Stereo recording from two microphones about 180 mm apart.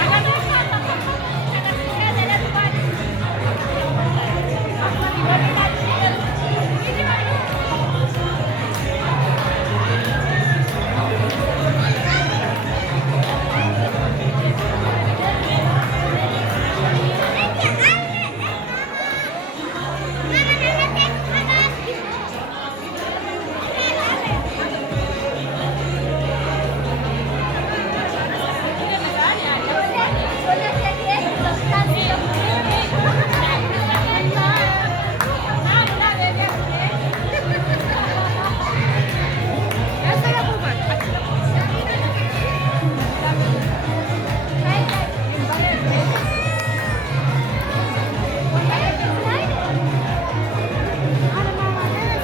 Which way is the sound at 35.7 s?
25° left (ahead or behind).